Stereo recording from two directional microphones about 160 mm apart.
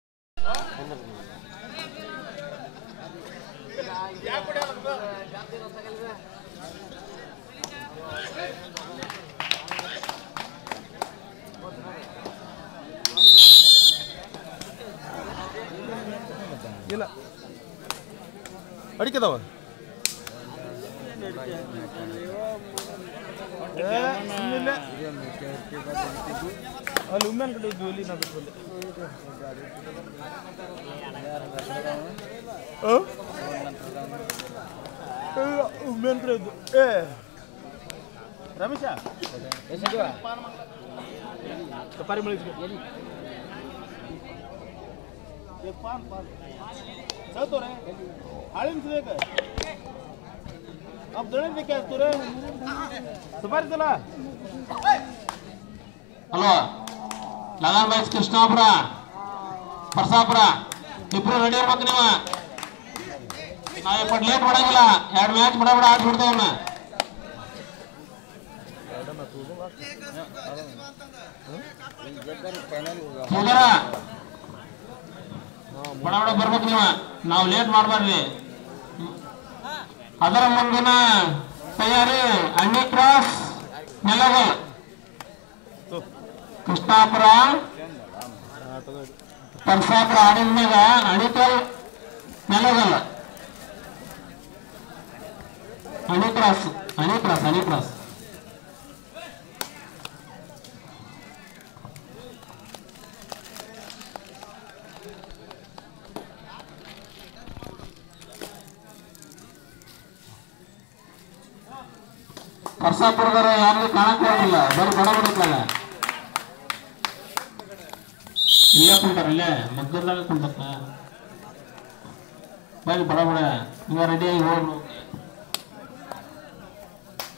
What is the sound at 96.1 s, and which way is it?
A man's voice, 45° left (ahead or behind).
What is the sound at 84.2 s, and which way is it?
A man's voice, 45° left (ahead or behind).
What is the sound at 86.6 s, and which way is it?
A man's voice, 45° left (ahead or behind).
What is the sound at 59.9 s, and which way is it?
A man's voice, 10° right (ahead or behind).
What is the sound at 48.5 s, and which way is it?
Speech, 60° right (ahead or behind).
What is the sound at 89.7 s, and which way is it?
A man's voice, 45° left (ahead or behind).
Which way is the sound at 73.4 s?
50° left (ahead or behind).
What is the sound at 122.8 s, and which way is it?
A man's voice, 40° left (ahead or behind).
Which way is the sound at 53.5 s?
90° right.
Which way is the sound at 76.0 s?
45° left (ahead or behind).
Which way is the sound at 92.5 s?
45° left (ahead or behind).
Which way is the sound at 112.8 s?
5° right (ahead or behind).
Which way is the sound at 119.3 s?
50° left (ahead or behind).